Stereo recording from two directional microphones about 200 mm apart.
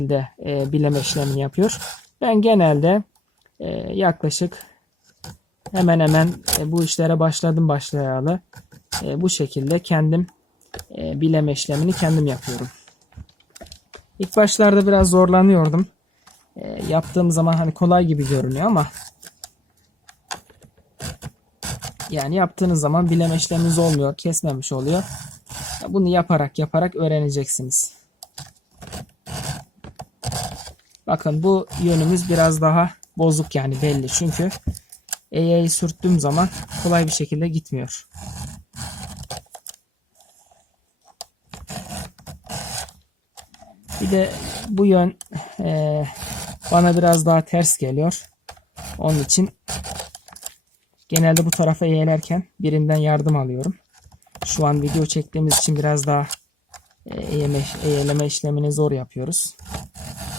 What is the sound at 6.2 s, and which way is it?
Speech, 20° left (ahead or behind).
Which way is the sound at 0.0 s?
30° left (ahead or behind).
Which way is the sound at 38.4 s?
15° left (ahead or behind).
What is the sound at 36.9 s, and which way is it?
Speech, 35° left (ahead or behind).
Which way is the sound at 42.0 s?
10° right (ahead or behind).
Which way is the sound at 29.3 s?
Centre (ahead or behind).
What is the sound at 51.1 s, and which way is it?
Speech, 35° left (ahead or behind).